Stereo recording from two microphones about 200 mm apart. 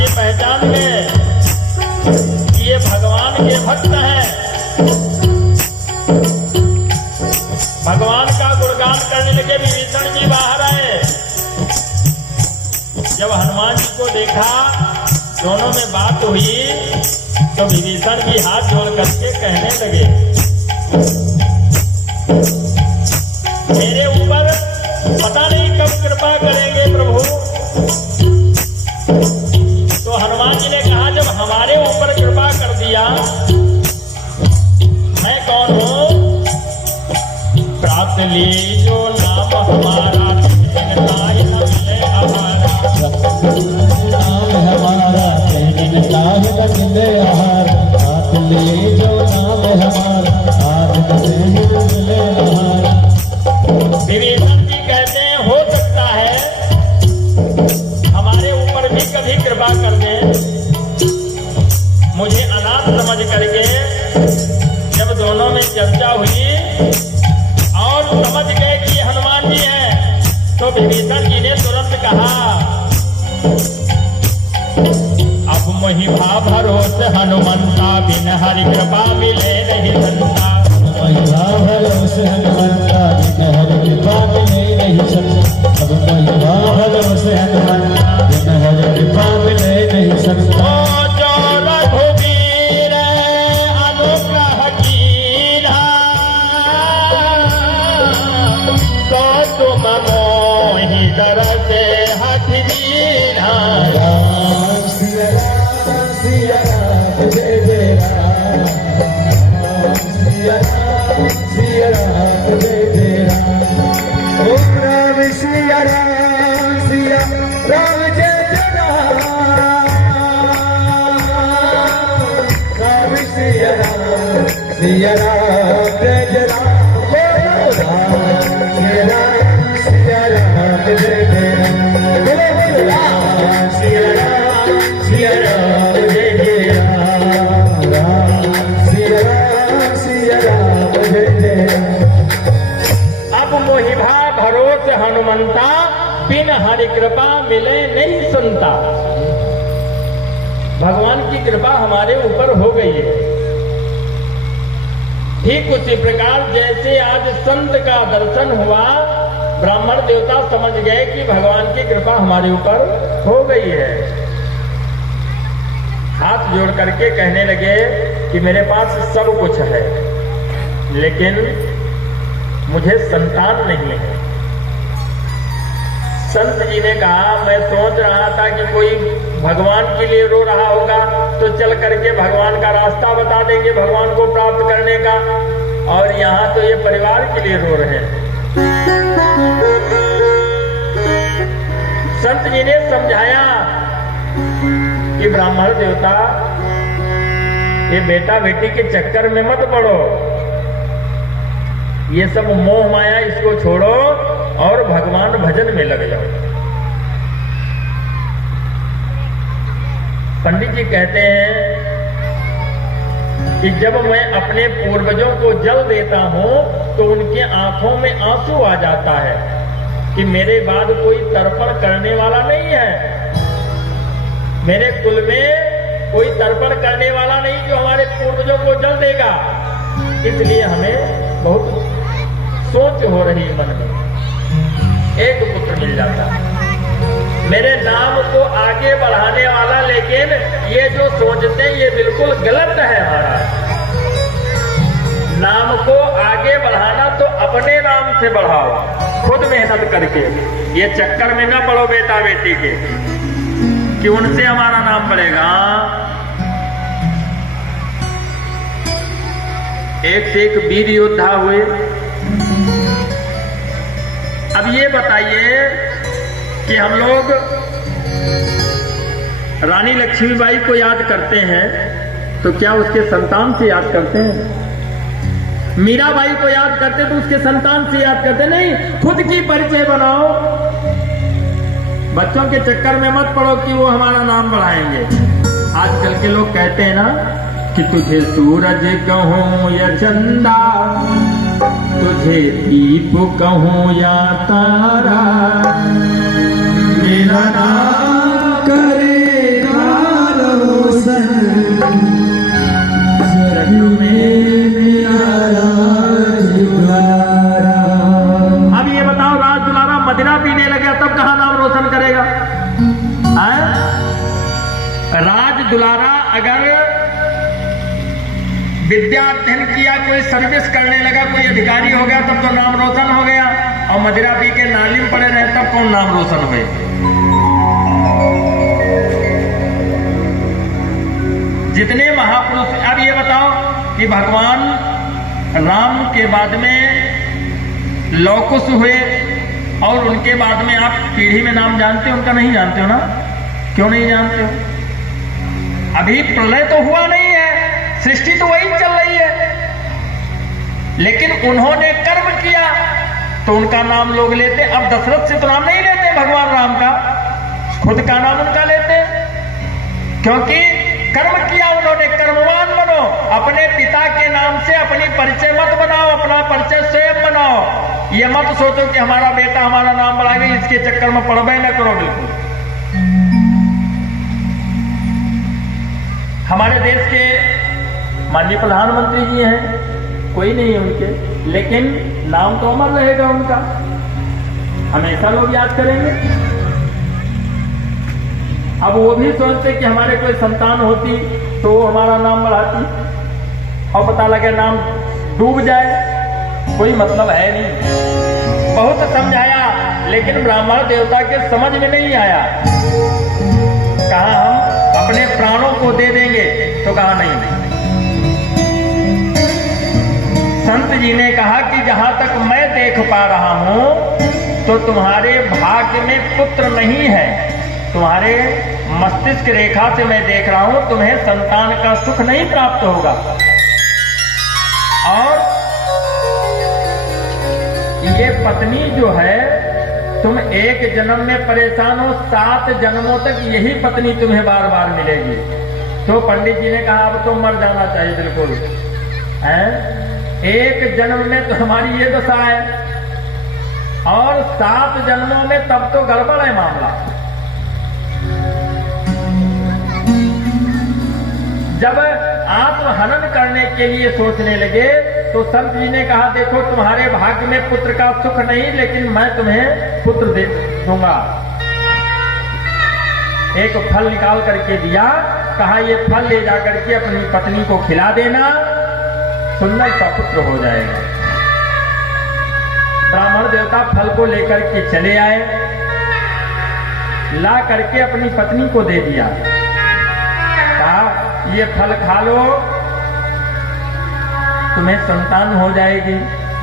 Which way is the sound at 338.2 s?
60° left (ahead or behind).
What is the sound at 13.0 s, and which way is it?
Music, 35° left (ahead or behind).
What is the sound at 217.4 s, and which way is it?
A man's voice, 35° left (ahead or behind).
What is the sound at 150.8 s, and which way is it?
Speech, 35° left (ahead or behind).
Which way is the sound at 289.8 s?
30° right (ahead or behind).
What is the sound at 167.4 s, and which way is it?
Speech, 35° left (ahead or behind).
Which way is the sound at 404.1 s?
50° left (ahead or behind).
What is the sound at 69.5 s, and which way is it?
Music, 35° left (ahead or behind).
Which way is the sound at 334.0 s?
60° left (ahead or behind).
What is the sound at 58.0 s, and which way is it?
Music, 35° left (ahead or behind).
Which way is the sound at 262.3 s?
65° left (ahead or behind).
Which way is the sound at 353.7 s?
50° left (ahead or behind).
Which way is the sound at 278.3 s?
20° right (ahead or behind).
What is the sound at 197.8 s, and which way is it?
Speech, 40° left (ahead or behind).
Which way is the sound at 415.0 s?
45° left (ahead or behind).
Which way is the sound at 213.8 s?
40° left (ahead or behind).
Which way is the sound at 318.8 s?
65° left (ahead or behind).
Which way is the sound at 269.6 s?
35° left (ahead or behind).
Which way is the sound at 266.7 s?
65° left (ahead or behind).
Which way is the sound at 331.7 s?
65° left (ahead or behind).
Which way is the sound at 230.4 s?
35° left (ahead or behind).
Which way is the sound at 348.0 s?
50° left (ahead or behind).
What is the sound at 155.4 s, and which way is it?
Speech, 35° left (ahead or behind).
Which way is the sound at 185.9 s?
35° left (ahead or behind).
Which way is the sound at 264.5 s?
65° left (ahead or behind).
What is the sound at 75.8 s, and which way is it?
Music, 35° left (ahead or behind).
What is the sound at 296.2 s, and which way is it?
Music, 25° right (ahead or behind).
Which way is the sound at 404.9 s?
55° left (ahead or behind).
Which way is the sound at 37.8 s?
35° left (ahead or behind).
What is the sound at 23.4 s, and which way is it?
Music, 35° left (ahead or behind).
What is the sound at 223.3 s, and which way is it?
Music, 35° left (ahead or behind).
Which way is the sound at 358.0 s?
50° left (ahead or behind).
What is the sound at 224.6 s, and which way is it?
A man's voice, 35° left (ahead or behind).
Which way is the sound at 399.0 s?
40° left (ahead or behind).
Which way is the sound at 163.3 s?
50° left (ahead or behind).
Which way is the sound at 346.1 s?
55° left (ahead or behind).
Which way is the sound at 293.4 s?
30° right (ahead or behind).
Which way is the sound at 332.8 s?
60° left (ahead or behind).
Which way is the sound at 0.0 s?
40° left (ahead or behind).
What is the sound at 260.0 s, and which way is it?
A man's voice, 70° left (ahead or behind).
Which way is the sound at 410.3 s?
55° left (ahead or behind).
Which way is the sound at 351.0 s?
50° left (ahead or behind).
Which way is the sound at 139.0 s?
40° left (ahead or behind).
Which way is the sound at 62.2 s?
35° left (ahead or behind).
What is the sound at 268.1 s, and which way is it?
Music, 50° left (ahead or behind).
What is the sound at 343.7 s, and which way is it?
A man's voice, 60° left (ahead or behind).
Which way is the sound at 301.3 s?
20° right (ahead or behind).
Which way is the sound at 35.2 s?
35° left (ahead or behind).